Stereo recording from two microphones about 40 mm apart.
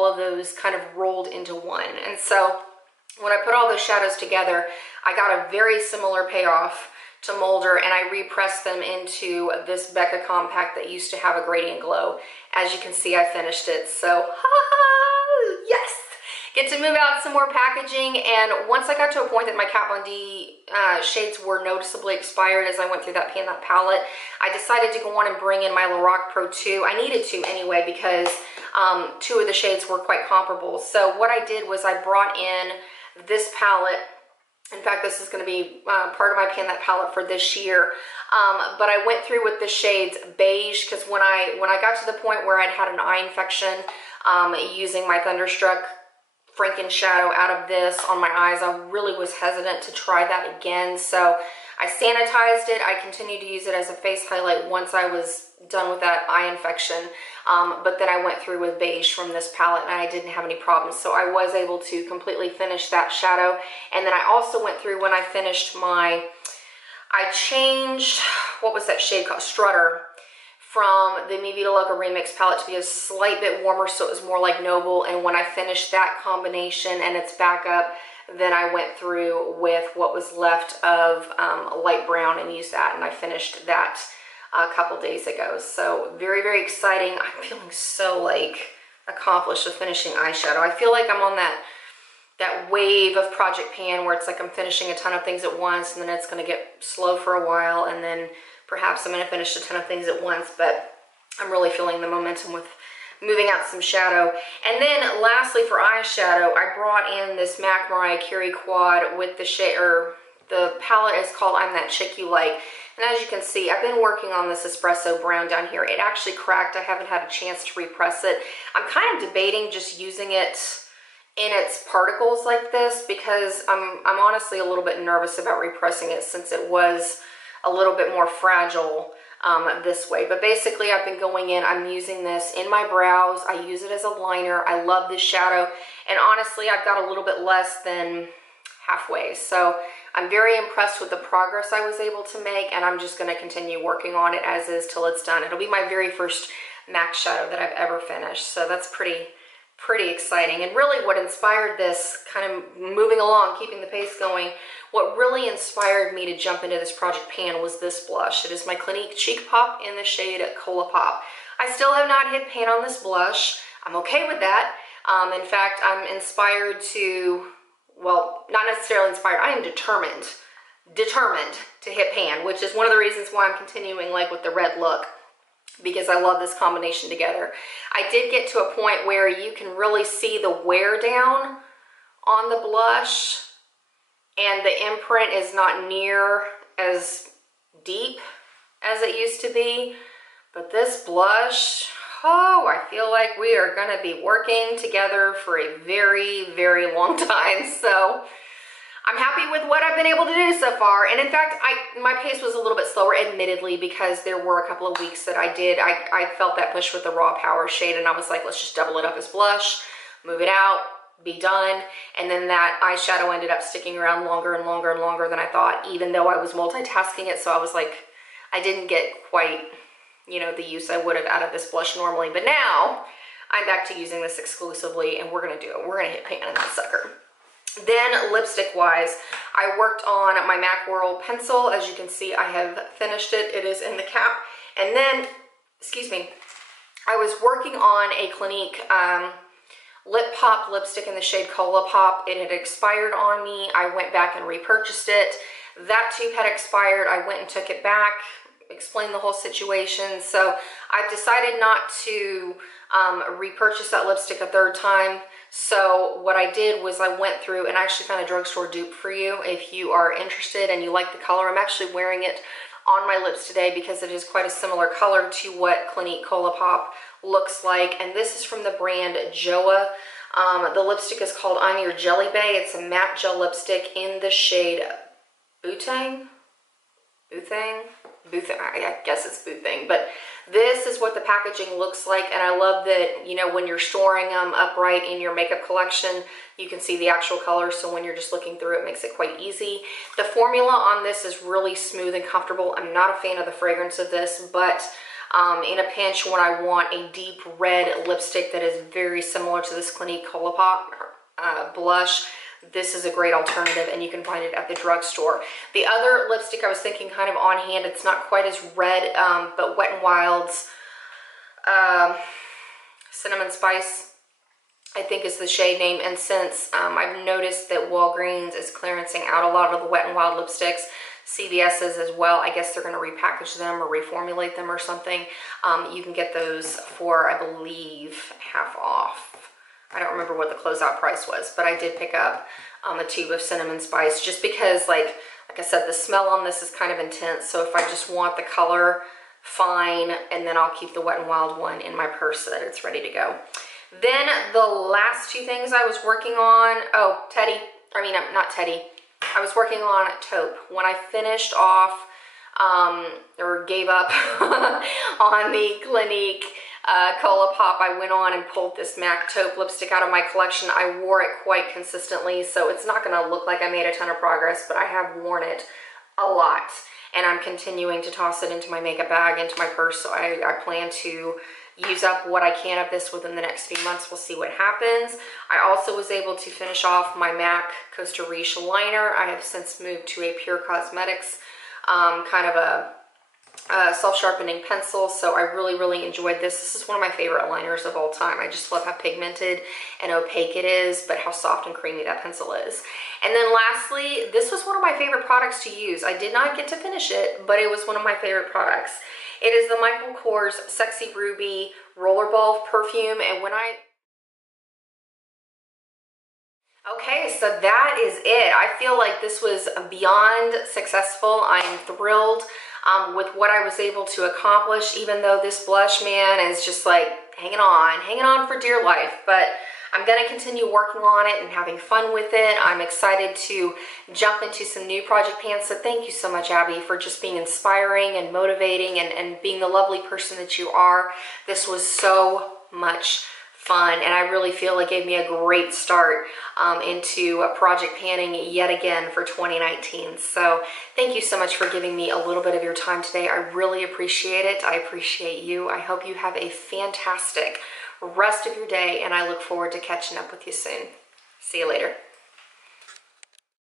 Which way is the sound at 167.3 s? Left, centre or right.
Centre.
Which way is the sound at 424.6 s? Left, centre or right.
Centre.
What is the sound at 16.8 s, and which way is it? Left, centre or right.
Speech, centre.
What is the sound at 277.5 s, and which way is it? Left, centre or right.
Speech, centre.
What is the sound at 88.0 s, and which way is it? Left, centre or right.
Speech, centre.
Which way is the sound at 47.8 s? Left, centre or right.
Centre.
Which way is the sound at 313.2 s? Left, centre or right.
Centre.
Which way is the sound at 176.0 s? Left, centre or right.
Centre.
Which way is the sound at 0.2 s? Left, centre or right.
Centre.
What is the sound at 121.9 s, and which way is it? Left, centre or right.
A woman's voice, left.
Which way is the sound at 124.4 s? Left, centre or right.
Left.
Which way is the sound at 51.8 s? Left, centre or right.
Centre.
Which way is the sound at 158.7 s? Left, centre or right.
Centre.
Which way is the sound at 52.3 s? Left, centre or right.
Centre.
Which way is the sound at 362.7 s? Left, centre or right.
Left.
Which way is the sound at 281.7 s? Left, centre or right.
Left.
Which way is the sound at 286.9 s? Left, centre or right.
Centre.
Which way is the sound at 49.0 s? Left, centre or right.
Centre.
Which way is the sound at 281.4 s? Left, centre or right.
Centre.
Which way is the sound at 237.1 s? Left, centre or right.
Centre.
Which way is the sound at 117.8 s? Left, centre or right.
Centre.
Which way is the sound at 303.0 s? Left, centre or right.
Centre.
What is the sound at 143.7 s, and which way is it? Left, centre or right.
A woman's voice, centre.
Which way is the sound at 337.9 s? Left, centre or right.
Centre.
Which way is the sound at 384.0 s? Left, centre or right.
Centre.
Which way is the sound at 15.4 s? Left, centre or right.
Centre.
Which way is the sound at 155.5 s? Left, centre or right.
Centre.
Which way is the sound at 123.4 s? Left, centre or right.
Centre.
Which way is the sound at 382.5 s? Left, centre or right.
Centre.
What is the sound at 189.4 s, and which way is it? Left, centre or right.
Speech, centre.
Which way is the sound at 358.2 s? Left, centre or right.
Centre.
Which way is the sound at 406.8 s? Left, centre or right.
Centre.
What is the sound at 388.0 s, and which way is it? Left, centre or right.
Speech, centre.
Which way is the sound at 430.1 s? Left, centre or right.
Centre.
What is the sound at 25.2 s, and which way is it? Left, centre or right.
A woman's voice, centre.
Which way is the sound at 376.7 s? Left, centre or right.
Centre.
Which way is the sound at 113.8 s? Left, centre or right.
Left.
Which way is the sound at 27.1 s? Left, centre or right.
Centre.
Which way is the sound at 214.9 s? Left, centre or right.
Centre.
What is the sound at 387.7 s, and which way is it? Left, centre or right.
Speech, centre.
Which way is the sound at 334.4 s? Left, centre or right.
Centre.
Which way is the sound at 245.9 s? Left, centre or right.
Centre.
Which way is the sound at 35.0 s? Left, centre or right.
Centre.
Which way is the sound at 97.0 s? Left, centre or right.
Centre.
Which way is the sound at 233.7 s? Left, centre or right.
Centre.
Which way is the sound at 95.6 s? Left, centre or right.
Centre.